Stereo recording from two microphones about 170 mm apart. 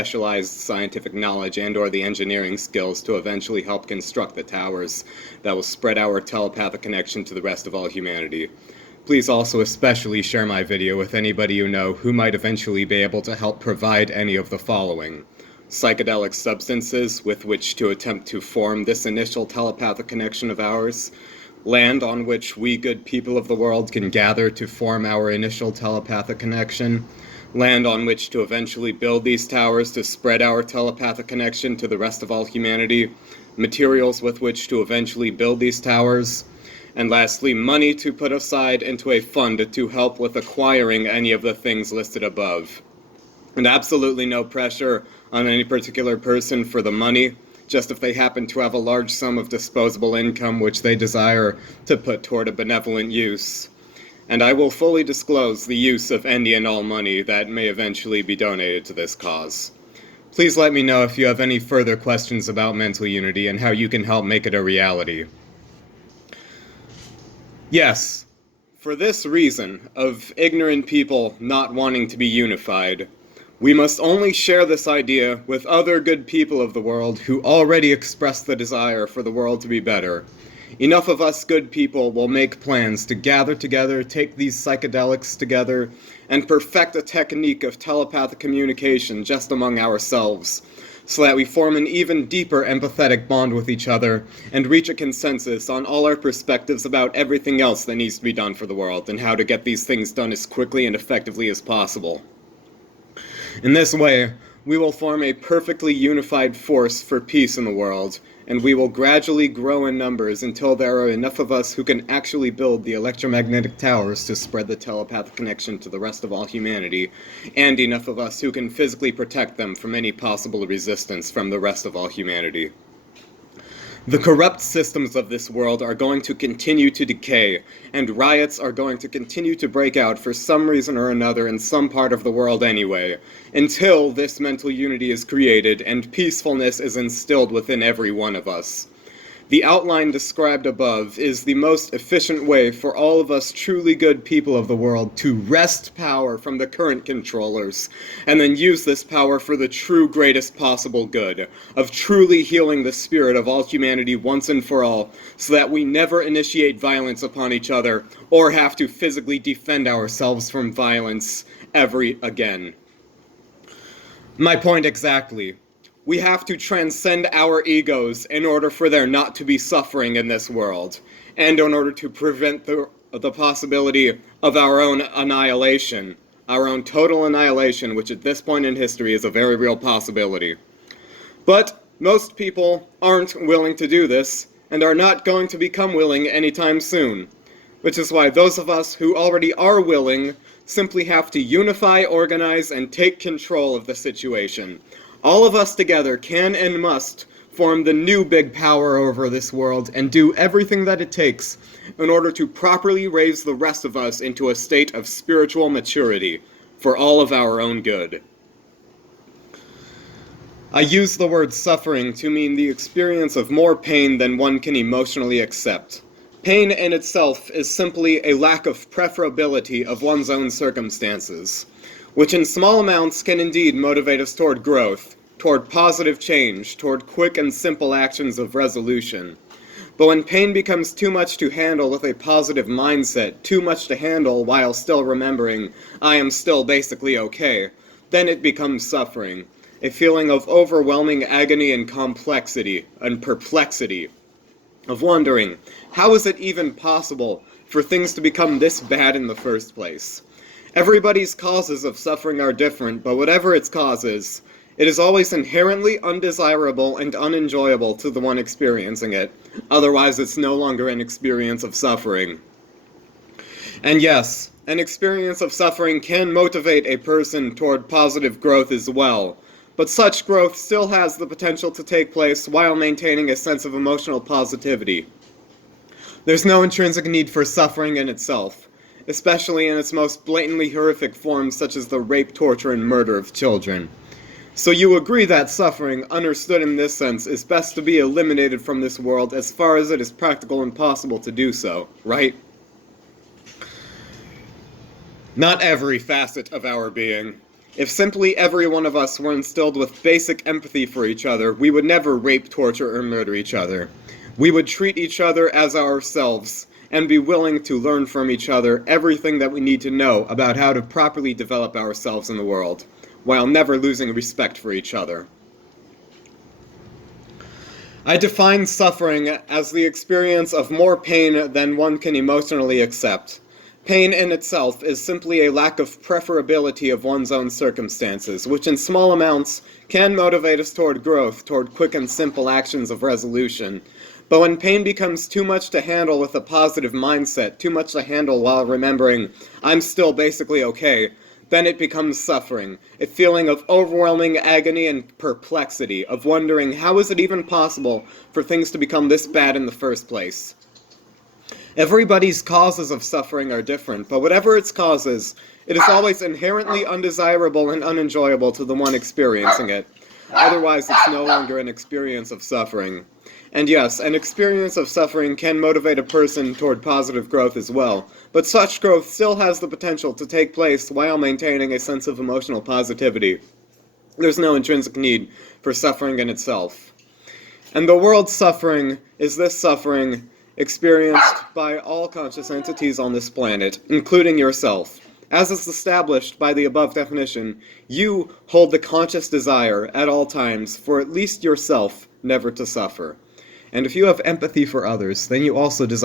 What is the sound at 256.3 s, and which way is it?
Speech, 45° right (ahead or behind).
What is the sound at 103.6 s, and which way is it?
Speech, 40° right (ahead or behind).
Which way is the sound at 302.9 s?
40° right (ahead or behind).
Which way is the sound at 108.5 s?
40° right (ahead or behind).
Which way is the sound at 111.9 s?
40° right (ahead or behind).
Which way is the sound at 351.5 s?
35° right (ahead or behind).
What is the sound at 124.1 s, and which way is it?
Speech, 40° right (ahead or behind).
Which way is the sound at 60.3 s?
40° right (ahead or behind).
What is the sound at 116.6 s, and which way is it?
Speech, 45° right (ahead or behind).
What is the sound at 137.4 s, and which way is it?
Speech, 55° right (ahead or behind).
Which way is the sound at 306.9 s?
40° right (ahead or behind).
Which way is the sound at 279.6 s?
40° right (ahead or behind).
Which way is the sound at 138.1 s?
35° right (ahead or behind).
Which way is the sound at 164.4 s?
40° right (ahead or behind).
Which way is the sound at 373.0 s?
45° right (ahead or behind).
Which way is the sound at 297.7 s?
35° right (ahead or behind).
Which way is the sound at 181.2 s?
45° right (ahead or behind).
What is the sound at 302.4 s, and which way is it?
Speech, 55° right (ahead or behind).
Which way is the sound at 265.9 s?
40° right (ahead or behind).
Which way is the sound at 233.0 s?
40° right (ahead or behind).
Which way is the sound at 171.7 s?
40° right (ahead or behind).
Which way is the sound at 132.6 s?
40° right (ahead or behind).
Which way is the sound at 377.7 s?
35° right (ahead or behind).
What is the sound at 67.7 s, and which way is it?
Speech, 40° right (ahead or behind).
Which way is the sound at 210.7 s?
40° right (ahead or behind).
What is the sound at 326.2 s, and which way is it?
A man's voice, 35° right (ahead or behind).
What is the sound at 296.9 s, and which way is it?
Speech, 50° right (ahead or behind).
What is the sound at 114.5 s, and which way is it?
Speech, 55° right (ahead or behind).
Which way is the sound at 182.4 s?
40° right (ahead or behind).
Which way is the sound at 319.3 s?
40° right (ahead or behind).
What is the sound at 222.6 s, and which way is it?
Speech, 40° right (ahead or behind).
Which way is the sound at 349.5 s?
40° right (ahead or behind).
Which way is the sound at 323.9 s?
35° right (ahead or behind).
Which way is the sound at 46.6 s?
40° right (ahead or behind).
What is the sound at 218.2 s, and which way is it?
Speech, 40° right (ahead or behind).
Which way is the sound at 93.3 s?
40° right (ahead or behind).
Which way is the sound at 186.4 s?
40° right (ahead or behind).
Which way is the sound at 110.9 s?
55° right (ahead or behind).